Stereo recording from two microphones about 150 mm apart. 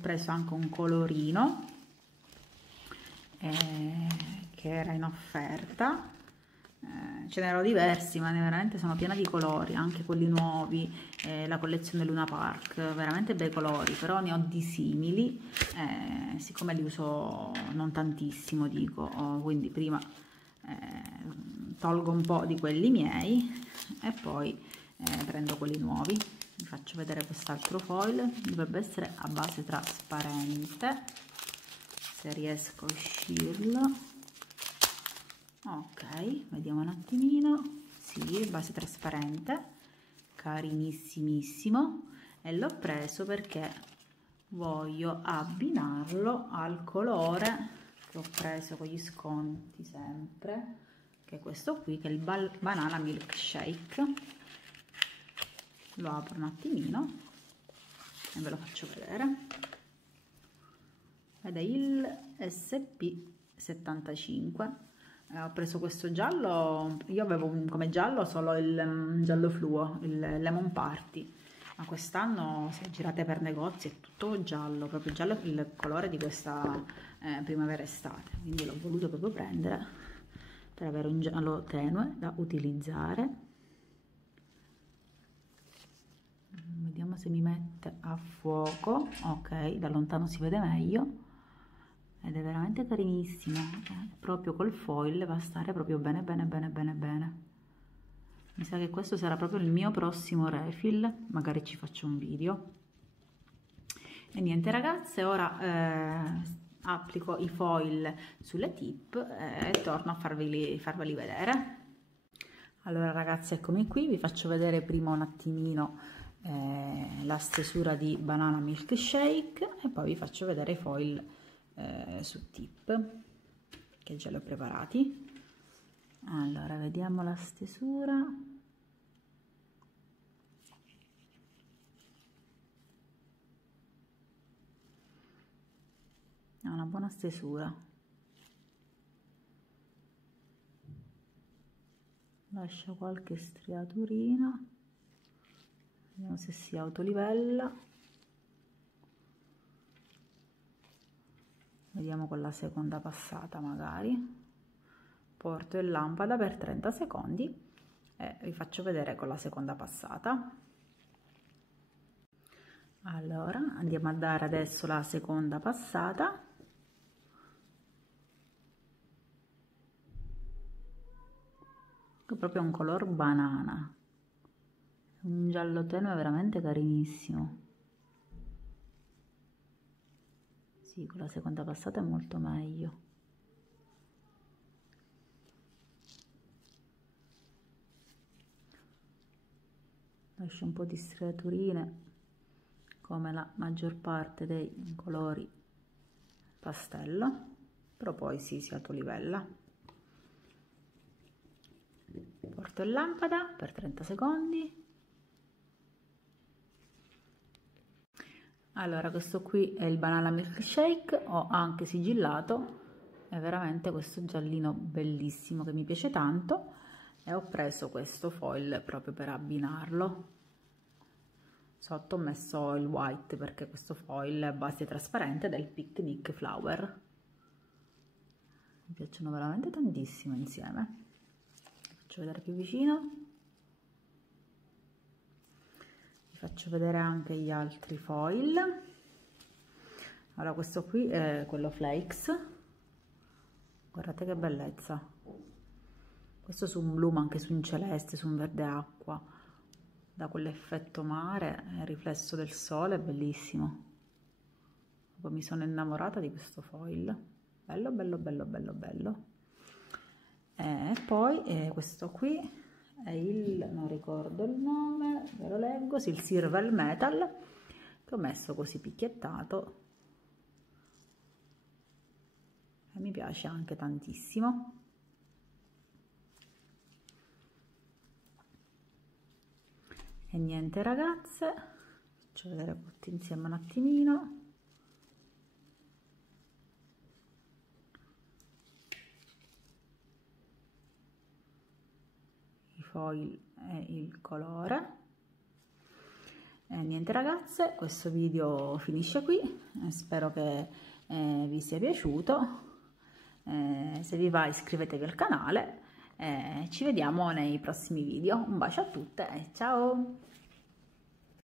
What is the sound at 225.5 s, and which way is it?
A woman's voice, 5° left (ahead or behind).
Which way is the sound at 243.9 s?
15° right (ahead or behind).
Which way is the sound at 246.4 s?
10° right (ahead or behind).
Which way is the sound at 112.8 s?
15° right (ahead or behind).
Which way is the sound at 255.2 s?
10° right (ahead or behind).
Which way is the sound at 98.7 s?
10° right (ahead or behind).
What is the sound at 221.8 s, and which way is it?
Speech, 15° right (ahead or behind).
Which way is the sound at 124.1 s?
50° right (ahead or behind).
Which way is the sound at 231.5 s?
15° right (ahead or behind).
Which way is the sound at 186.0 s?
Centre (ahead or behind).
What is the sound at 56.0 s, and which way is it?
Speech, 5° right (ahead or behind).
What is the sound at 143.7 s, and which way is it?
A woman's voice, 10° right (ahead or behind).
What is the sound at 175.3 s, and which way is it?
A woman's voice, 10° right (ahead or behind).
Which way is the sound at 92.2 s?
10° right (ahead or behind).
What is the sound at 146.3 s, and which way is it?
A woman's voice, 15° right (ahead or behind).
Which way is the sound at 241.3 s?
5° left (ahead or behind).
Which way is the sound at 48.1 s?
10° right (ahead or behind).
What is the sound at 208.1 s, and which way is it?
A woman's voice, 5° right (ahead or behind).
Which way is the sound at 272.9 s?
15° right (ahead or behind).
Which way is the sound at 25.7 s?
10° right (ahead or behind).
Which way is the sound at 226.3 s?
10° right (ahead or behind).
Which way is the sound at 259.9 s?
25° right (ahead or behind).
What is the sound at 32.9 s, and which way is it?
Speech, 25° right (ahead or behind).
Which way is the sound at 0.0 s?
10° right (ahead or behind).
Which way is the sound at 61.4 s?
10° right (ahead or behind).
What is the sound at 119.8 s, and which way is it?
Speech, 35° right (ahead or behind).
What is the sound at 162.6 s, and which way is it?
A woman's voice, 5° right (ahead or behind).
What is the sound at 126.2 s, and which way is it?
A woman's voice, 15° right (ahead or behind).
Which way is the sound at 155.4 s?
10° right (ahead or behind).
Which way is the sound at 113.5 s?
35° right (ahead or behind).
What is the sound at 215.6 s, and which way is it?
Speech, 25° right (ahead or behind).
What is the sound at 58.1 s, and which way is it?
A woman's voice, 5° right (ahead or behind).